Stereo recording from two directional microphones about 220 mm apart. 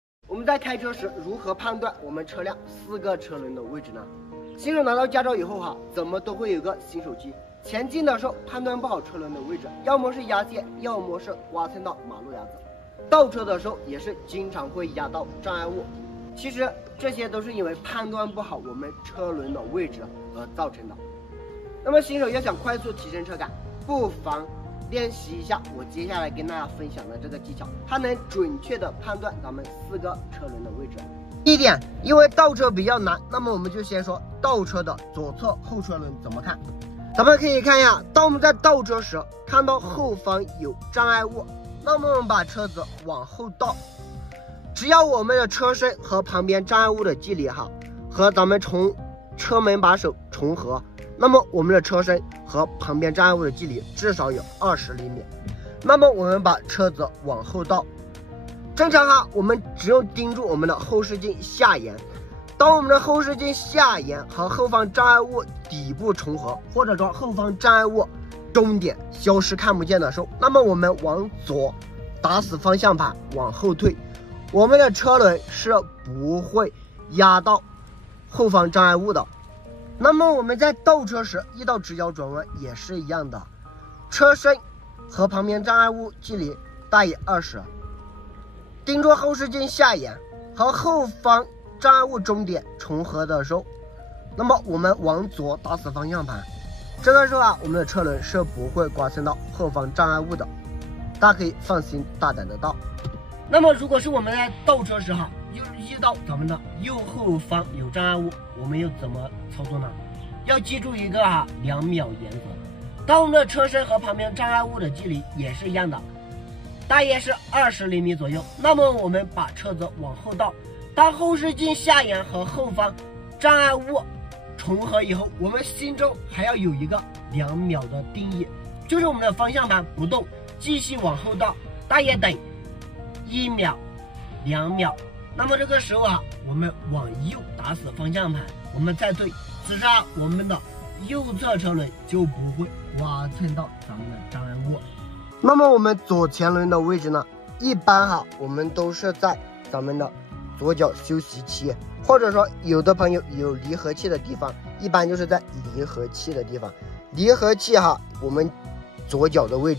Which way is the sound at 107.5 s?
Centre (ahead or behind).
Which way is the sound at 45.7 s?
10° right (ahead or behind).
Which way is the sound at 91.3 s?
Centre (ahead or behind).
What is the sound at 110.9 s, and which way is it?
Speech, centre (ahead or behind).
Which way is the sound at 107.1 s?
20° right (ahead or behind).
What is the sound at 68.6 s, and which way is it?
Speech, 5° right (ahead or behind).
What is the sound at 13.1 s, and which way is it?
Speech, centre (ahead or behind).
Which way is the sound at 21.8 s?
Centre (ahead or behind).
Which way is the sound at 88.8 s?
Centre (ahead or behind).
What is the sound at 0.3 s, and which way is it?
Speech, centre (ahead or behind).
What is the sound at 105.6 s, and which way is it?
Speech, centre (ahead or behind).